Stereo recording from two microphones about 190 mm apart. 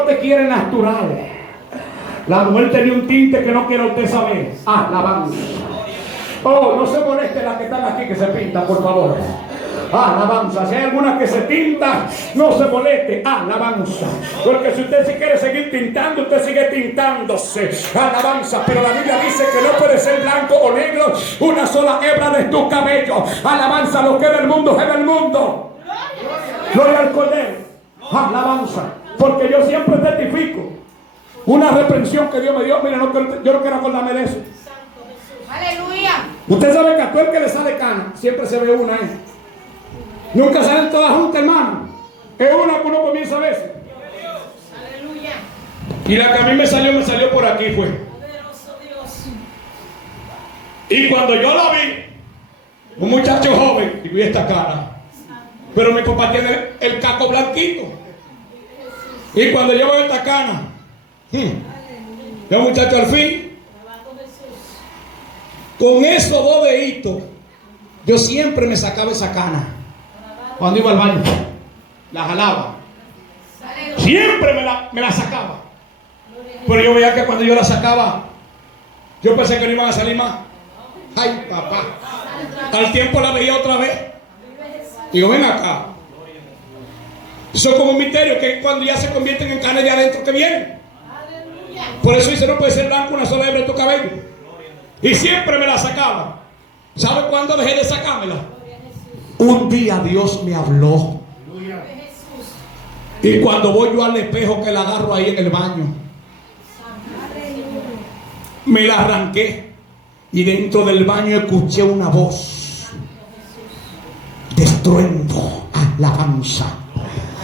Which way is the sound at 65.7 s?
60° left (ahead or behind).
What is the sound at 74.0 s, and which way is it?
Music, 45° left (ahead or behind).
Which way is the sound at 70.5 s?
50° left (ahead or behind).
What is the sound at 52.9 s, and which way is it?
Speech, 55° left (ahead or behind).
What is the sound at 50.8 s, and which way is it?
Speech, 55° left (ahead or behind).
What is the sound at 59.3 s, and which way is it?
Speech, 60° left (ahead or behind).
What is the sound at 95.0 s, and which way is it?
A man's voice, 65° left (ahead or behind).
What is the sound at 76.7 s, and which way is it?
Speech, 55° left (ahead or behind).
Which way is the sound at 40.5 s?
60° left (ahead or behind).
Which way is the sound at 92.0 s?
60° left (ahead or behind).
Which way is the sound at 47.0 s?
55° left (ahead or behind).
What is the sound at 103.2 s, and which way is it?
A man's voice, 60° left (ahead or behind).